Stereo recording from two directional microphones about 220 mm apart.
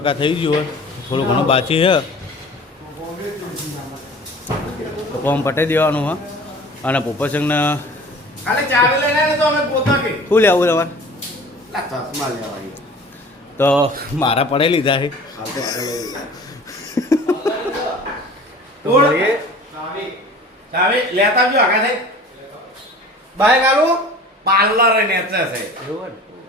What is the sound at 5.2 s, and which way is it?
Speech, 10° left (ahead or behind).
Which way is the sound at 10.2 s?
10° left (ahead or behind).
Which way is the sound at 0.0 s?
20° left (ahead or behind).